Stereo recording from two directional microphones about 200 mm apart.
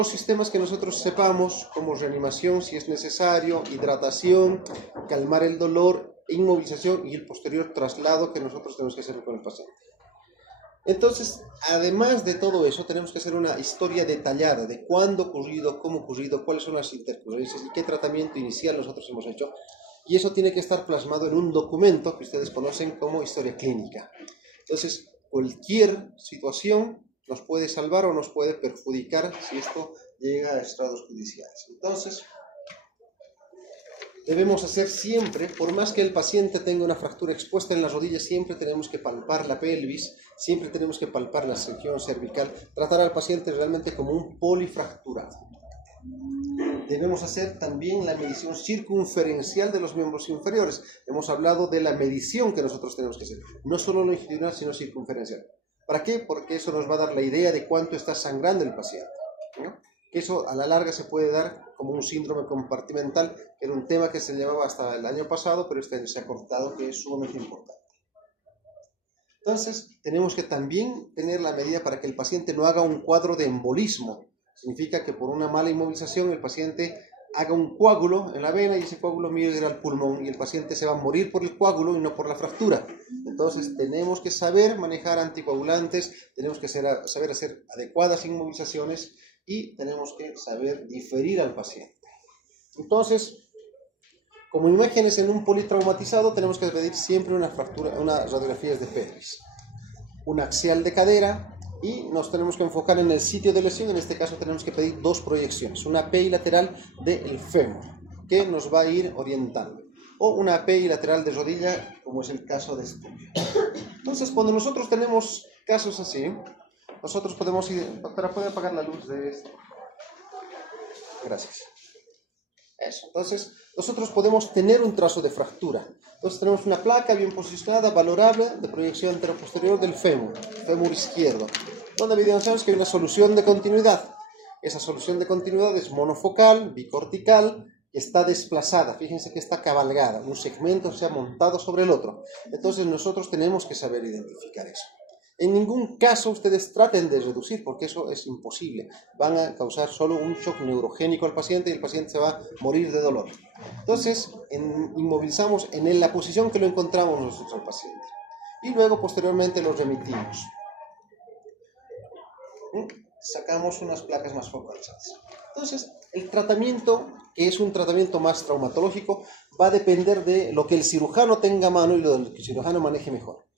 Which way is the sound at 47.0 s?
45° right (ahead or behind).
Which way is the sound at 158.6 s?
25° right (ahead or behind).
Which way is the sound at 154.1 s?
25° right (ahead or behind).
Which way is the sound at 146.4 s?
45° right (ahead or behind).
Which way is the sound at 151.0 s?
20° right (ahead or behind).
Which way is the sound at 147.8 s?
20° right (ahead or behind).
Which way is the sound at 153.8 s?
45° right (ahead or behind).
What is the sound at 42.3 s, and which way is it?
Speech, 45° right (ahead or behind).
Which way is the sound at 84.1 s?
25° right (ahead or behind).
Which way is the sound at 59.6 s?
35° right (ahead or behind).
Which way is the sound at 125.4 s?
35° right (ahead or behind).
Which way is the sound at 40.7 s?
30° right (ahead or behind).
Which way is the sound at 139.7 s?
45° right (ahead or behind).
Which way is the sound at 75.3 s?
50° right (ahead or behind).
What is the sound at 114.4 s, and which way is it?
Speech, 25° right (ahead or behind).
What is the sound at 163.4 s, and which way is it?
A man's voice, 40° right (ahead or behind).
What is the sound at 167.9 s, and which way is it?
Speech, 20° right (ahead or behind).